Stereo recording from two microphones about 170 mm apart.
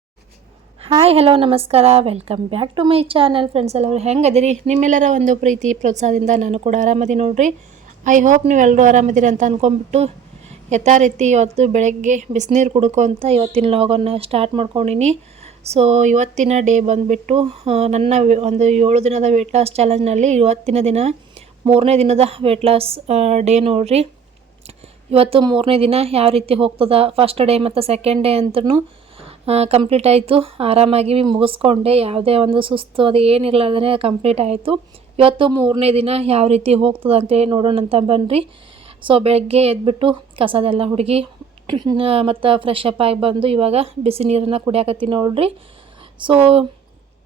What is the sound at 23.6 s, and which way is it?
A woman's voice, 35° right (ahead or behind).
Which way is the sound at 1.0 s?
35° right (ahead or behind).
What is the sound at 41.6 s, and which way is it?
A woman's voice, 25° right (ahead or behind).